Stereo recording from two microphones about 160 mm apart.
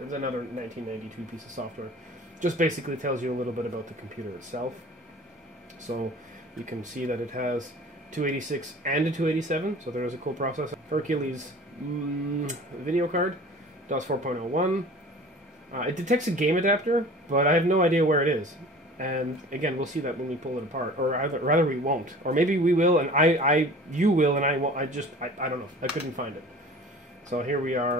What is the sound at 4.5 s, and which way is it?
Speech, 55° right (ahead or behind).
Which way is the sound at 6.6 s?
55° right (ahead or behind).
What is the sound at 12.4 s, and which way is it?
Speech, 50° right (ahead or behind).